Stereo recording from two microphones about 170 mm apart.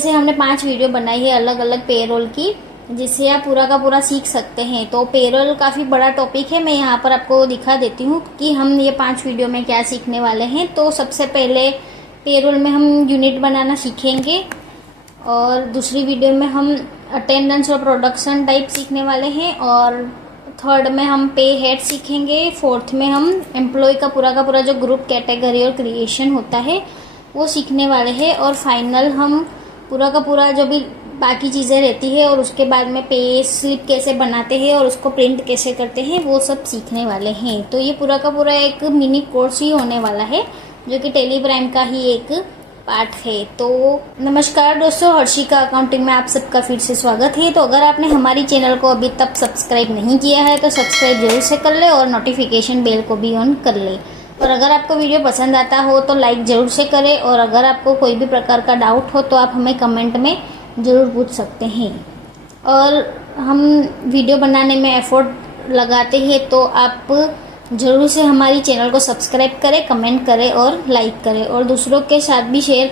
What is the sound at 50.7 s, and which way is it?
Speech, centre (ahead or behind).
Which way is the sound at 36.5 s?
25° right (ahead or behind).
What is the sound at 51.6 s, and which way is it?
A woman's voice, 25° right (ahead or behind).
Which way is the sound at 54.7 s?
30° right (ahead or behind).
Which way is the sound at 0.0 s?
25° right (ahead or behind).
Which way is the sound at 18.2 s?
30° right (ahead or behind).